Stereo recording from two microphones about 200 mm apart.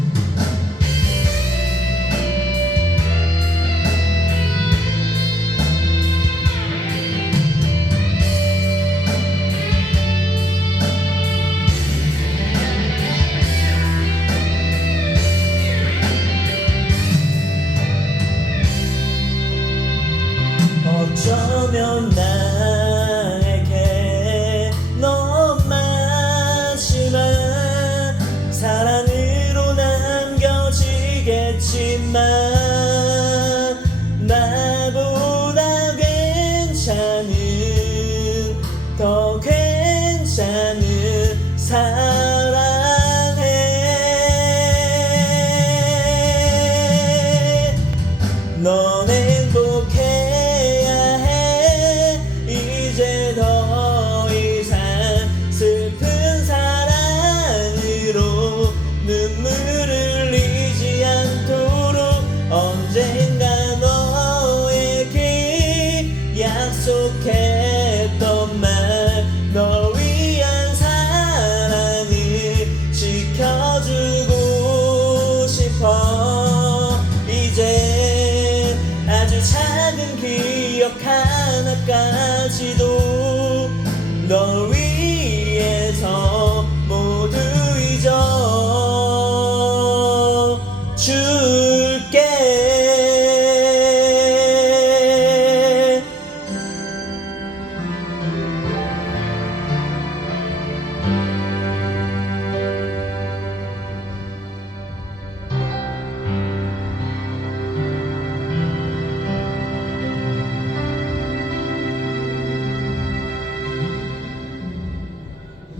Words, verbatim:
어쩌면 나에게 너만 심한 사랑으로 남겨지겠지만 나보다 괜찮은 더 괜찮은 사랑해. 넌 행복해 더 이상 슬픈 사랑으로 눈물을 흘리지 않도록 언젠가 너에게 약속했던 말, 널 위한 사랑을 지켜주고 싶어. 이제 아주 작은 기억 하나까지도 널 위해서 모두 잊어줄게.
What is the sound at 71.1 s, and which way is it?
Music, 50° left (ahead or behind).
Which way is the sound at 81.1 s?
45° left (ahead or behind).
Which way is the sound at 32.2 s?
45° left (ahead or behind).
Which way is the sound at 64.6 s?
45° left (ahead or behind).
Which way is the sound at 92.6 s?
45° left (ahead or behind).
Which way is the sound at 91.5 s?
45° left (ahead or behind).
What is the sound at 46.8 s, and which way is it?
Music, 45° left (ahead or behind).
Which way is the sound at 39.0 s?
45° left (ahead or behind).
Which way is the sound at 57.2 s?
50° left (ahead or behind).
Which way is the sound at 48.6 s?
45° left (ahead or behind).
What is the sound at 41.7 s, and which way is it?
Music, 45° left (ahead or behind).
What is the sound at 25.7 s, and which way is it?
Music, 45° left (ahead or behind).